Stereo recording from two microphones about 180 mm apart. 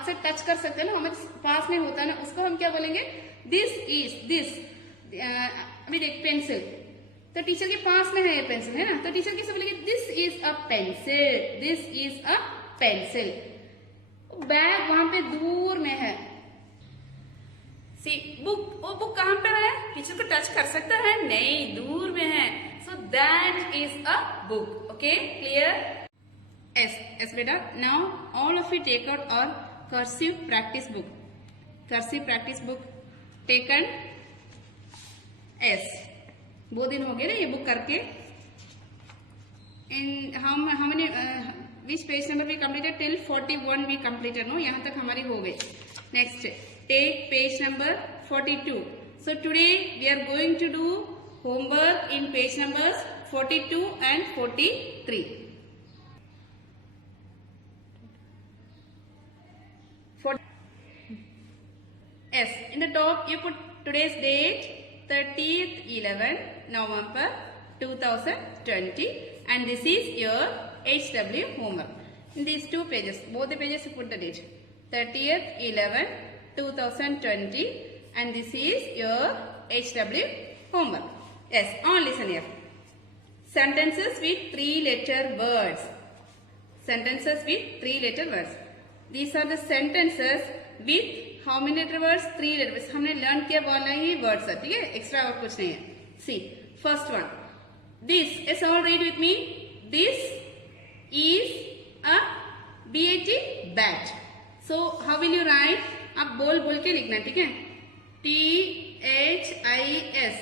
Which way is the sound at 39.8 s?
60° left (ahead or behind).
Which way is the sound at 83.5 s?
55° left (ahead or behind).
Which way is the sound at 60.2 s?
50° left (ahead or behind).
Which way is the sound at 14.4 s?
60° left (ahead or behind).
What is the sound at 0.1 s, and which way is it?
A woman's voice, 55° left (ahead or behind).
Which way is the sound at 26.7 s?
70° left (ahead or behind).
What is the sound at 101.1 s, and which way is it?
A woman's voice, 65° left (ahead or behind).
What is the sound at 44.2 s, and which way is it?
A woman's voice, 65° left (ahead or behind).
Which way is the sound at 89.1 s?
60° left (ahead or behind).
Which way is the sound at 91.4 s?
65° left (ahead or behind).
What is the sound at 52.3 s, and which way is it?
A woman's voice, 40° left (ahead or behind).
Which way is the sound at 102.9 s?
65° left (ahead or behind).